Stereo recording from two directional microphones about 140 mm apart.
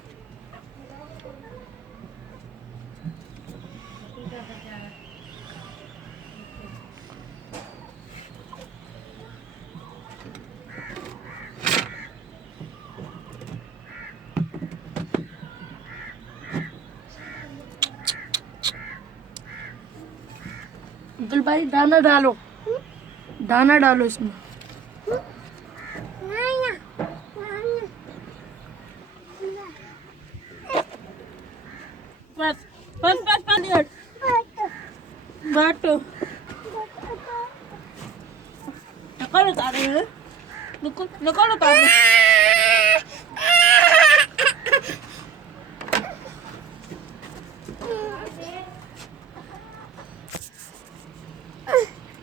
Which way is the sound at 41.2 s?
25° left (ahead or behind).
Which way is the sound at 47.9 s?
15° right (ahead or behind).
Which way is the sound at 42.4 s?
Centre (ahead or behind).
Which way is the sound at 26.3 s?
10° right (ahead or behind).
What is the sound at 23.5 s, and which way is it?
Speech, 15° right (ahead or behind).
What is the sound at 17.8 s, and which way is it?
Crow, 30° right (ahead or behind).